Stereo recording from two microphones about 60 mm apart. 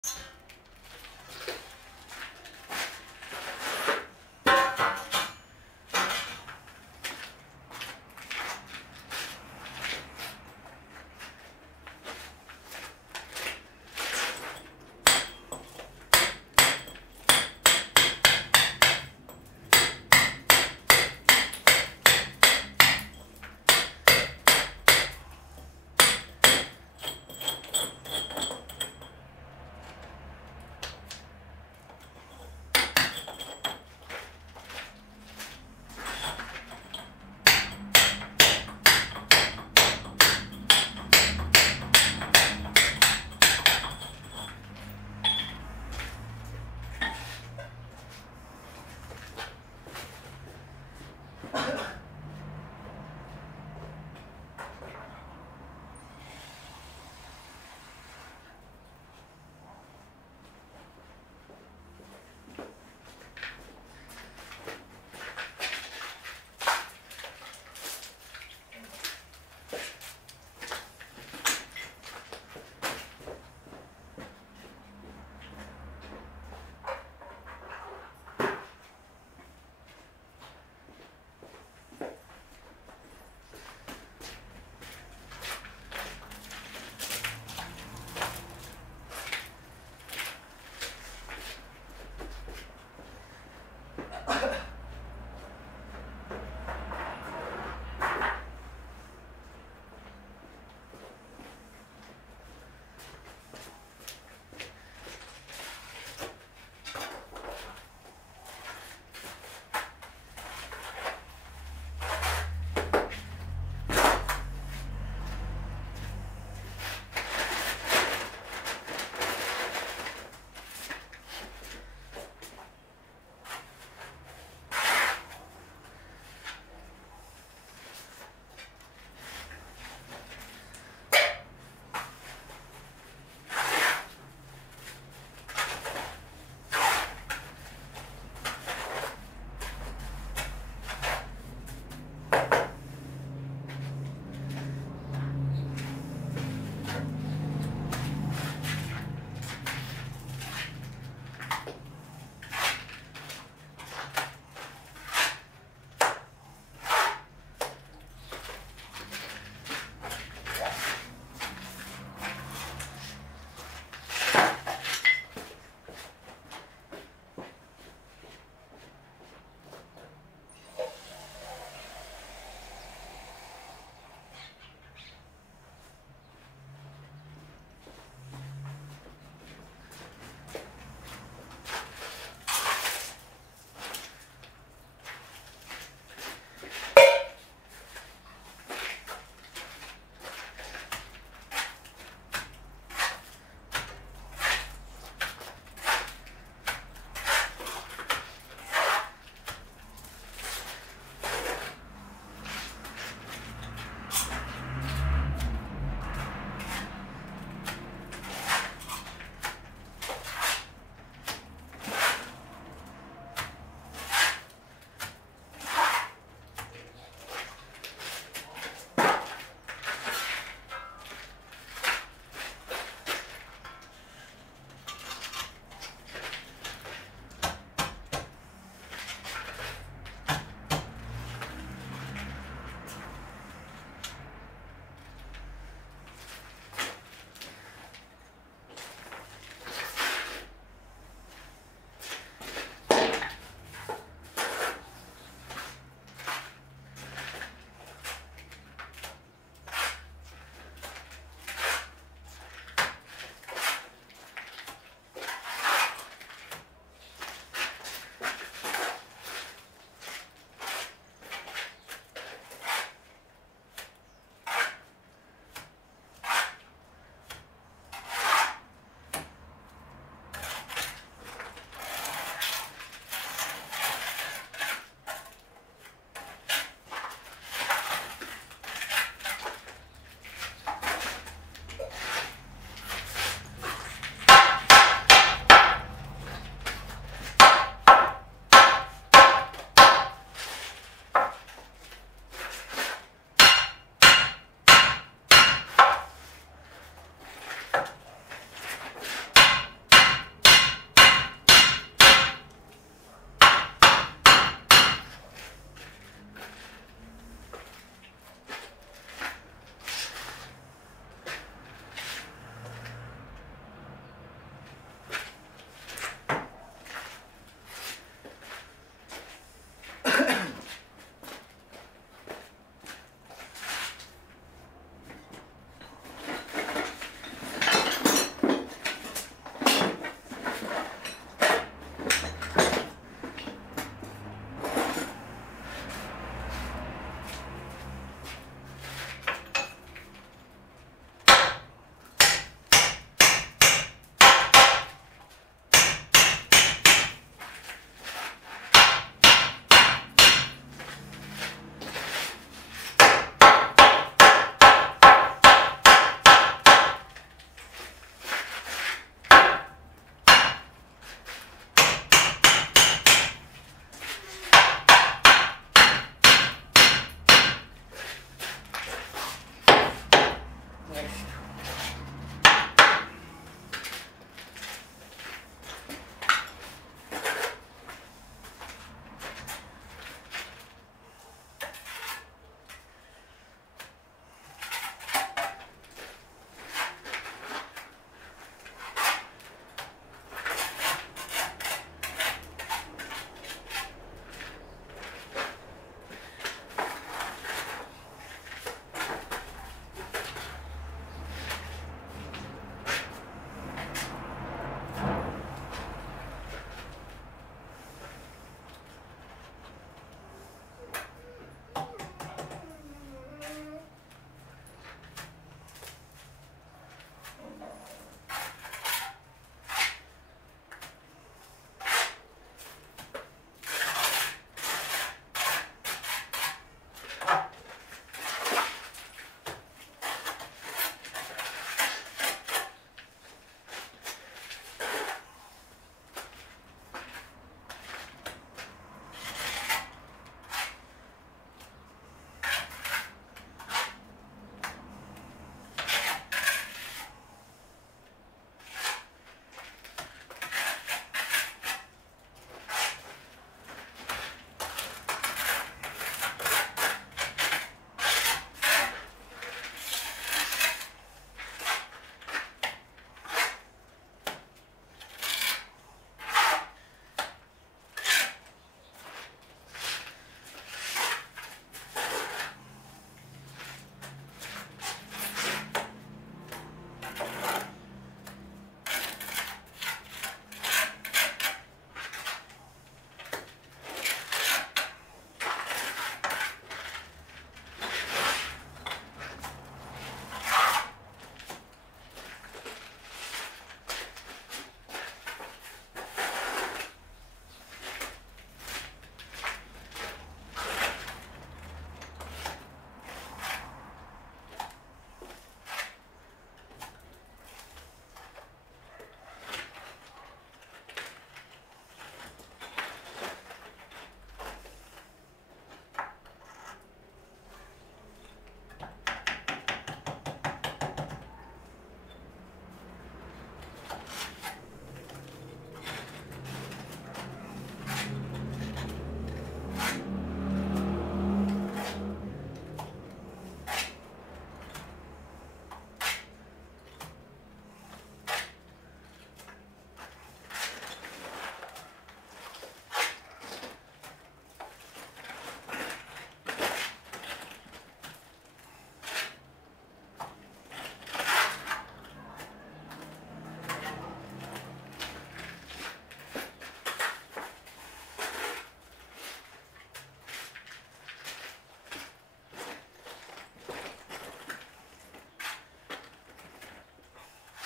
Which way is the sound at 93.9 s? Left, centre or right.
Right.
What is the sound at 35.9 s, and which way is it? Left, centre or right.
Sliding door, centre.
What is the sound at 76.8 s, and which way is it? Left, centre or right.
Dog, right.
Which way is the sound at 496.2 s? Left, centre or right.
Centre.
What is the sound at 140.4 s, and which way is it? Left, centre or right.
Rub, centre.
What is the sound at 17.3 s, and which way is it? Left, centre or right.
Hammer, centre.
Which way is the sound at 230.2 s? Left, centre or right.
Centre.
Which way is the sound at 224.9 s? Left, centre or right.
Centre.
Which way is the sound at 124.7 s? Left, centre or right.
Centre.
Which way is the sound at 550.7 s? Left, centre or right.
Centre.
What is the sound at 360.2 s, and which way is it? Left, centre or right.
Hammer, centre.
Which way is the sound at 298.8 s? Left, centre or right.
Centre.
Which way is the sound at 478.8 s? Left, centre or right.
Centre.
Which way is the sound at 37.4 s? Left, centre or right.
Centre.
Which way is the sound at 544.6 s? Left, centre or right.
Centre.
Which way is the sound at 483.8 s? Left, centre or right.
Centre.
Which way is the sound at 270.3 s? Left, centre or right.
Centre.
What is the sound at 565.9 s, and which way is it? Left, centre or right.
Wood, centre.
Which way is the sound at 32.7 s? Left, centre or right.
Centre.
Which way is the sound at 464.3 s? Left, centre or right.
Centre.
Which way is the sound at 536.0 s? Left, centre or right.
Centre.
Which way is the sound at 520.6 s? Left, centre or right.
Centre.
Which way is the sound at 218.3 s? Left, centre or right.
Centre.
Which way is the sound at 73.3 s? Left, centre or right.
Centre.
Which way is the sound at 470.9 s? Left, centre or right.
Centre.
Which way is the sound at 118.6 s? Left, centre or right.
Left.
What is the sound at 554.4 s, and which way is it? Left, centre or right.
Mechanisms, centre.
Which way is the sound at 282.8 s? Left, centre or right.
Centre.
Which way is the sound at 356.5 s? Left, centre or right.
Left.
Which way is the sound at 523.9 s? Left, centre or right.
Centre.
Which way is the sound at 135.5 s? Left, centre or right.
Centre.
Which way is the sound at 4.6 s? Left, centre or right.
Centre.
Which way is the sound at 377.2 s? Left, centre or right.
Centre.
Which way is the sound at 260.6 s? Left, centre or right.
Centre.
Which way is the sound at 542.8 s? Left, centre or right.
Centre.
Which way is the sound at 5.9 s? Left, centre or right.
Centre.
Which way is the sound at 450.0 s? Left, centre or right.
Centre.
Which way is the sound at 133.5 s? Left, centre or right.
Centre.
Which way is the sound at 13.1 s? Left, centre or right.
Centre.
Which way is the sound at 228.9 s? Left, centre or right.
Centre.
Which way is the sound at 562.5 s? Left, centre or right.
Centre.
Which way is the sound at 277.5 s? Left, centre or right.
Centre.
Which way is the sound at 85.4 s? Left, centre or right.
Centre.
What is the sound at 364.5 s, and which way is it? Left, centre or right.
Hammer, centre.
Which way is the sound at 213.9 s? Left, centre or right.
Centre.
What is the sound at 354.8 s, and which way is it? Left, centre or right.
Hammer, centre.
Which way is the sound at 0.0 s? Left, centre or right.
Centre.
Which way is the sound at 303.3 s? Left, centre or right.
Centre.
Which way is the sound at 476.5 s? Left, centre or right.
Centre.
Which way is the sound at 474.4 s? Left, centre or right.
Centre.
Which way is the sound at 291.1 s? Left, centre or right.
Centre.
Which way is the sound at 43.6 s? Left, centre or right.
Left.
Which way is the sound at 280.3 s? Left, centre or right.
Centre.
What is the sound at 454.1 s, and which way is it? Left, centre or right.
Dishes, centre.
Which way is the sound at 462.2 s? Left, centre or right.
Centre.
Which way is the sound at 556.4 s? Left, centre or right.
Centre.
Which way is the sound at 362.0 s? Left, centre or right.
Centre.